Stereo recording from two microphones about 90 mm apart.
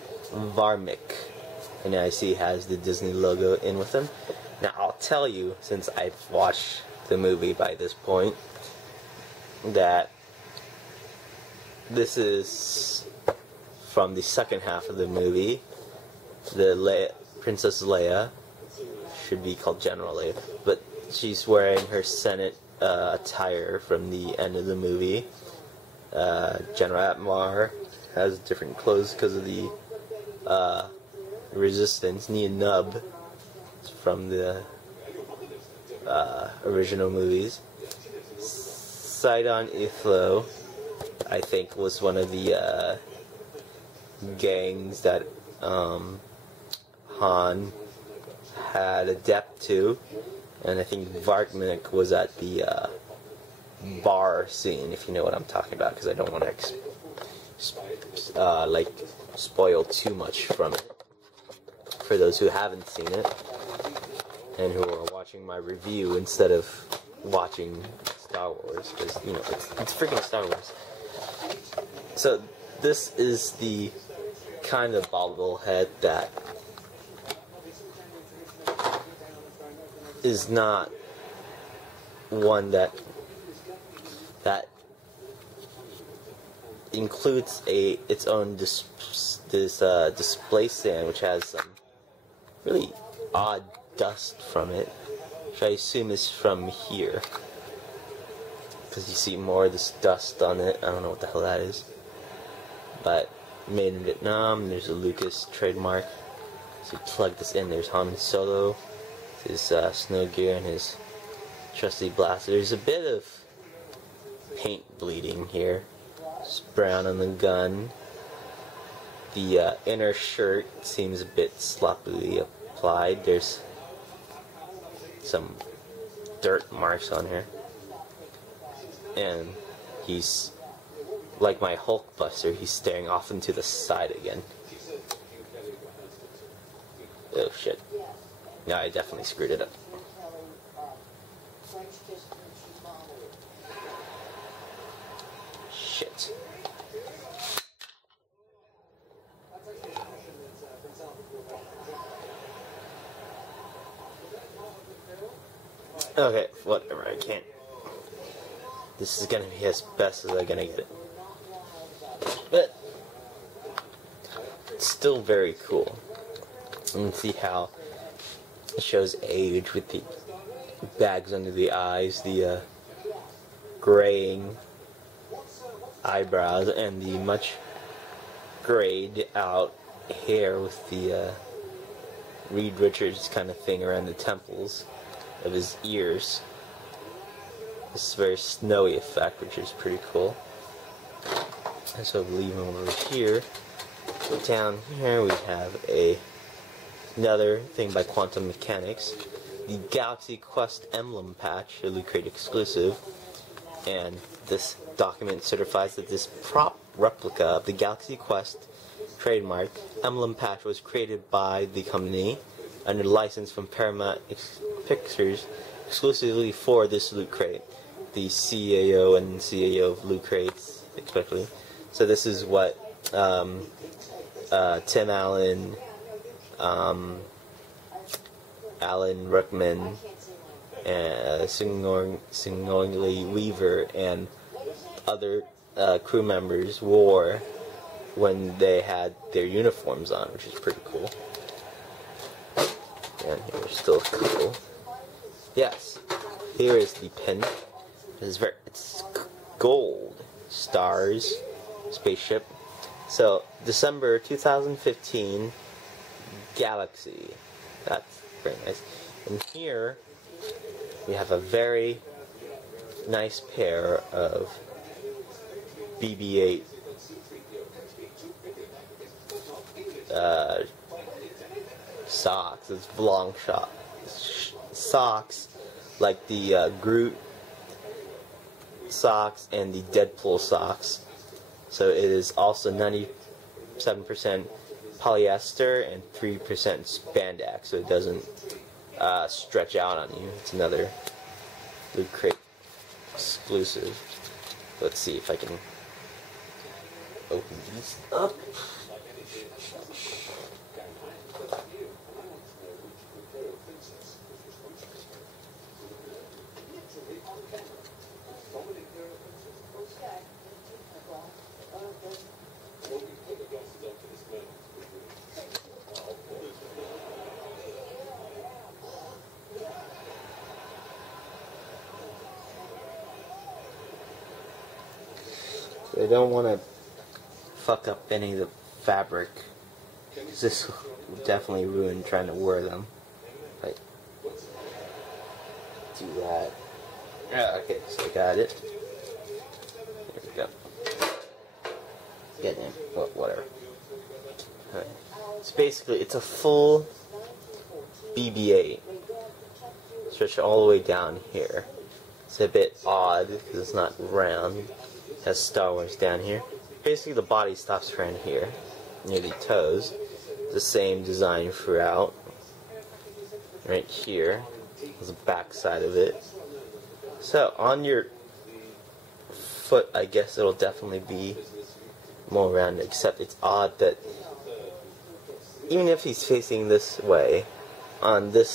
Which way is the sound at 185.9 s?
50° right (ahead or behind).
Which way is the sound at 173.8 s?
45° right (ahead or behind).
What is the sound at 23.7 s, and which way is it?
Speech, 45° right (ahead or behind).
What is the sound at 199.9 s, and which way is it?
Speech, 55° right (ahead or behind).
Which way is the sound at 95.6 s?
90° right.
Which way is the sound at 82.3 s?
40° right (ahead or behind).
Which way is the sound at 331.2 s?
55° right (ahead or behind).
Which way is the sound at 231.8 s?
60° right (ahead or behind).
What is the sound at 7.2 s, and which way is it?
A man's voice, 40° right (ahead or behind).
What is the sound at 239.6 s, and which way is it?
Speech, 50° right (ahead or behind).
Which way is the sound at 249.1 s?
75° right (ahead or behind).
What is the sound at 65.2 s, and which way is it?
Shuffling cards, 35° right (ahead or behind).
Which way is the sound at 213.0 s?
45° right (ahead or behind).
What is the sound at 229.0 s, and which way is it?
Speech, 50° right (ahead or behind).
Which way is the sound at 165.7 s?
50° right (ahead or behind).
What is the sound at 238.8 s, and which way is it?
Speech, 70° right (ahead or behind).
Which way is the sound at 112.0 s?
50° right (ahead or behind).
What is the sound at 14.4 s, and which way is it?
Speech, 50° right (ahead or behind).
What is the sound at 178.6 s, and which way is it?
Speech, 55° right (ahead or behind).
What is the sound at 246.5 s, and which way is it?
Speech, 45° right (ahead or behind).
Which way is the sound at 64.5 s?
35° right (ahead or behind).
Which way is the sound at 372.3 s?
50° right (ahead or behind).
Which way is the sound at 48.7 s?
45° right (ahead or behind).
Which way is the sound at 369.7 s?
55° right (ahead or behind).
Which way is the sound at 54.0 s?
45° right (ahead or behind).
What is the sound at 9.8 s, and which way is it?
Speech, 50° right (ahead or behind).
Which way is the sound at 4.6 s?
65° right (ahead or behind).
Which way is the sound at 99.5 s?
35° right (ahead or behind).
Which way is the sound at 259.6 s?
45° right (ahead or behind).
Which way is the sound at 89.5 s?
90° right.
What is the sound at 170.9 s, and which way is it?
Speech, 50° right (ahead or behind).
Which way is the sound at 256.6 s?
45° right (ahead or behind).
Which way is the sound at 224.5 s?
55° right (ahead or behind).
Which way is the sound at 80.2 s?
40° right (ahead or behind).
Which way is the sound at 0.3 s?
55° right (ahead or behind).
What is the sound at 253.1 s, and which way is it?
Speech, 45° right (ahead or behind).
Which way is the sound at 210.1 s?
50° right (ahead or behind).